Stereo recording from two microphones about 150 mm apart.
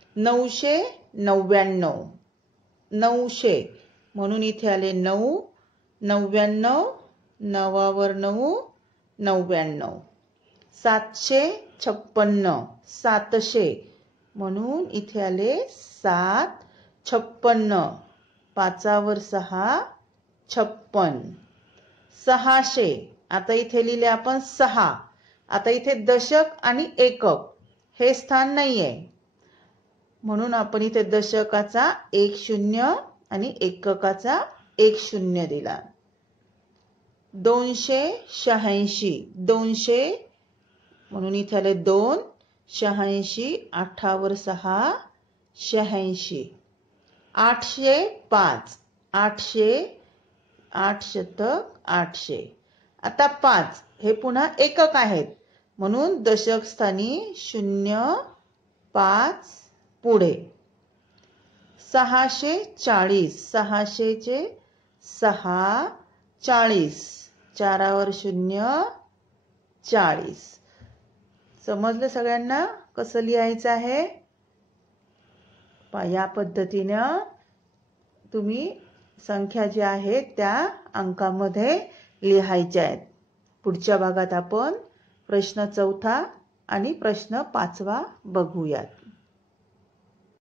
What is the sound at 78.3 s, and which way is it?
A woman's voice, 15° right (ahead or behind).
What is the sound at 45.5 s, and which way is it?
A woman's voice, 35° right (ahead or behind).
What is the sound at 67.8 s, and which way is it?
A woman's voice, 25° right (ahead or behind).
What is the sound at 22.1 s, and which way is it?
Speech, 30° right (ahead or behind).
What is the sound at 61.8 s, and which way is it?
A woman's voice, 30° right (ahead or behind).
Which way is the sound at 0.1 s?
35° right (ahead or behind).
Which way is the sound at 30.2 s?
25° right (ahead or behind).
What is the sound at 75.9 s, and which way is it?
A woman's voice, 15° right (ahead or behind).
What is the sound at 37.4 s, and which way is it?
Speech, 30° right (ahead or behind).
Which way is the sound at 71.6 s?
20° right (ahead or behind).